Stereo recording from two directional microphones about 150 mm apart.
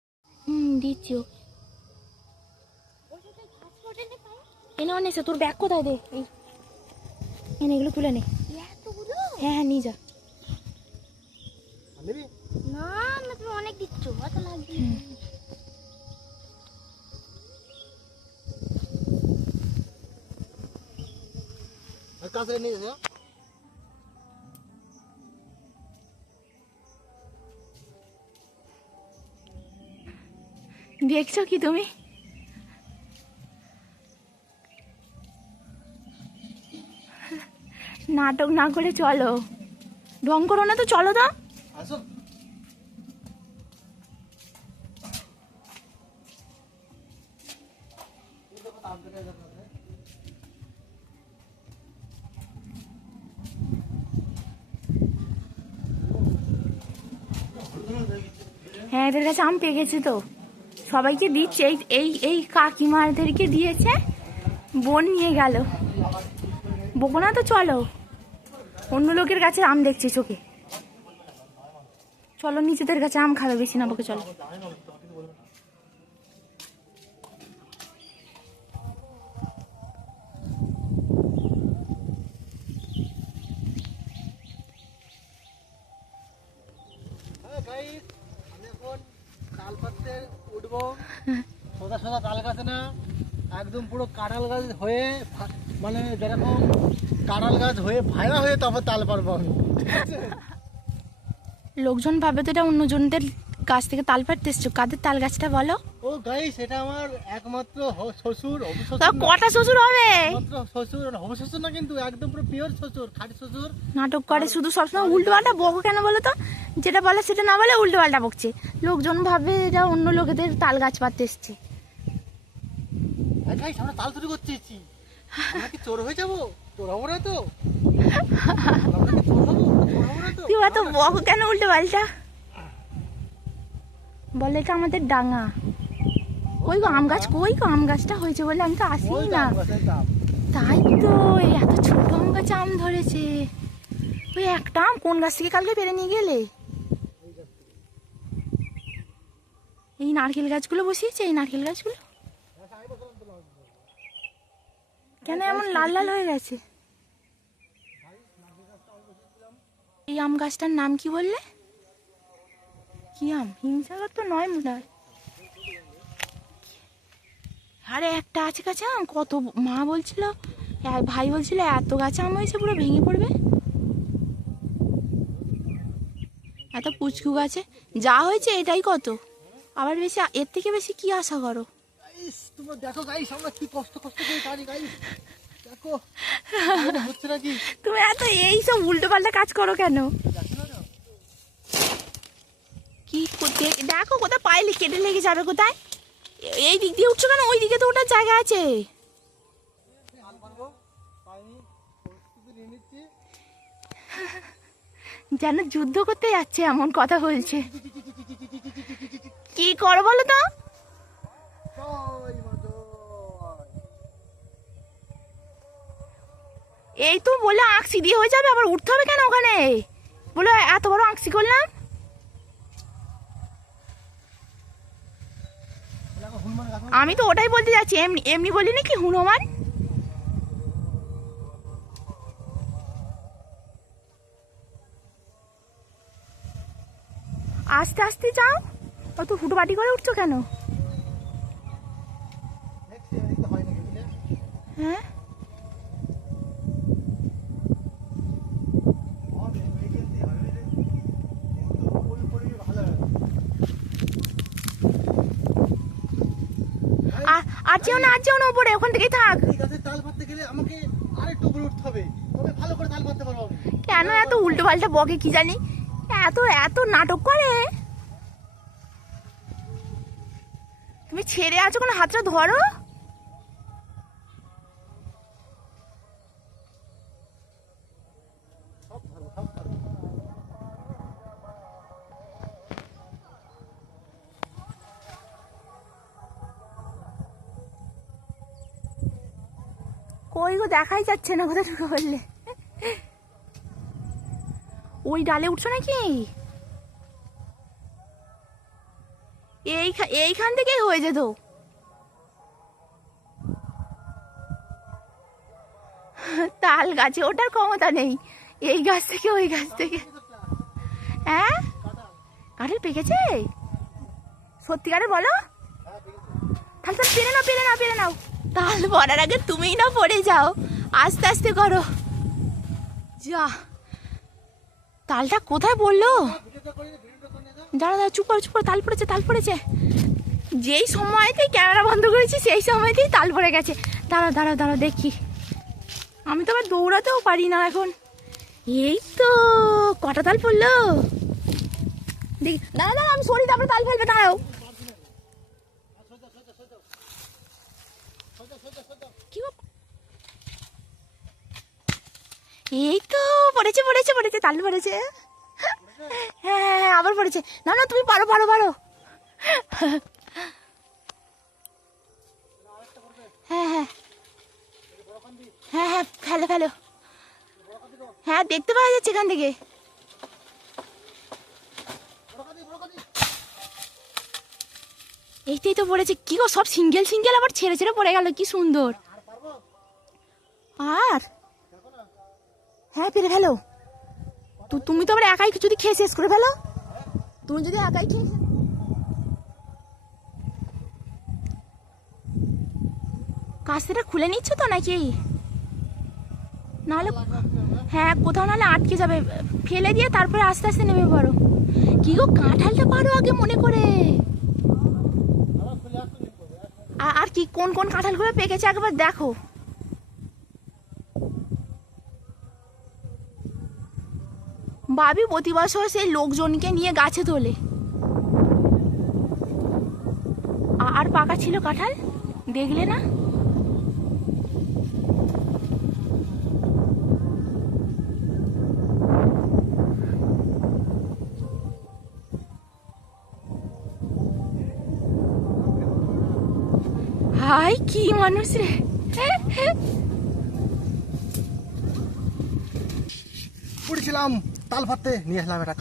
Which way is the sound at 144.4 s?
5° left (ahead or behind).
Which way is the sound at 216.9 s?
10° left (ahead or behind).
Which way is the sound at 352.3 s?
Centre (ahead or behind).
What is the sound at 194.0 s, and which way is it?
A child's voice, 15° right (ahead or behind).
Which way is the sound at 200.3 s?
15° left (ahead or behind).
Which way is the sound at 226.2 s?
5° left (ahead or behind).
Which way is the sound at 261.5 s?
5° left (ahead or behind).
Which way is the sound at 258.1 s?
5° left (ahead or behind).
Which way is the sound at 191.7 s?
25° right (ahead or behind).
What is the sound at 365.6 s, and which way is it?
A woman's voice, centre (ahead or behind).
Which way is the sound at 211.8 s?
5° left (ahead or behind).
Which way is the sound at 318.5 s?
Centre (ahead or behind).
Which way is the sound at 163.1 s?
Centre (ahead or behind).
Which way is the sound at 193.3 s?
20° right (ahead or behind).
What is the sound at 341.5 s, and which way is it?
Walk, centre (ahead or behind).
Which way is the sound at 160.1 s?
Centre (ahead or behind).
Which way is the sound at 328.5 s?
Centre (ahead or behind).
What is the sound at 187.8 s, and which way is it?
Speech, 10° left (ahead or behind).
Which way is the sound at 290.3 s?
15° left (ahead or behind).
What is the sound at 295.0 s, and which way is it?
Speech, 10° left (ahead or behind).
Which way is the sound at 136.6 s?
25° left (ahead or behind).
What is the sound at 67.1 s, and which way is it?
A woman's voice, 5° left (ahead or behind).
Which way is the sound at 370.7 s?
5° left (ahead or behind).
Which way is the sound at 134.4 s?
15° left (ahead or behind).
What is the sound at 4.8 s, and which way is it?
A child's voice, 5° left (ahead or behind).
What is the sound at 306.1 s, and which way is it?
A woman's voice, centre (ahead or behind).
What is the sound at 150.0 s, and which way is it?
Speech, centre (ahead or behind).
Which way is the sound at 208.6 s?
5° left (ahead or behind).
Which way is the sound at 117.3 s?
15° left (ahead or behind).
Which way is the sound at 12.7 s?
5° left (ahead or behind).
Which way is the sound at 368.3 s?
Centre (ahead or behind).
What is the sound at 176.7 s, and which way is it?
Speech, centre (ahead or behind).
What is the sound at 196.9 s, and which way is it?
Speech, 25° right (ahead or behind).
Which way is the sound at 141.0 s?
15° left (ahead or behind).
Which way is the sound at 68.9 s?
15° left (ahead or behind).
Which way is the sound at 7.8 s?
10° left (ahead or behind).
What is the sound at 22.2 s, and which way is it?
Speech, 40° right (ahead or behind).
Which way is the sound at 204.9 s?
5° left (ahead or behind).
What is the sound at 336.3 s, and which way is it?
A woman's voice, 5° left (ahead or behind).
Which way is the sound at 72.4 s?
10° left (ahead or behind).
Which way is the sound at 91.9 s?
5° left (ahead or behind).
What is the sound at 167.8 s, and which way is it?
Speech, 10° left (ahead or behind).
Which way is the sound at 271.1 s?
10° left (ahead or behind).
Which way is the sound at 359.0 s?
10° left (ahead or behind).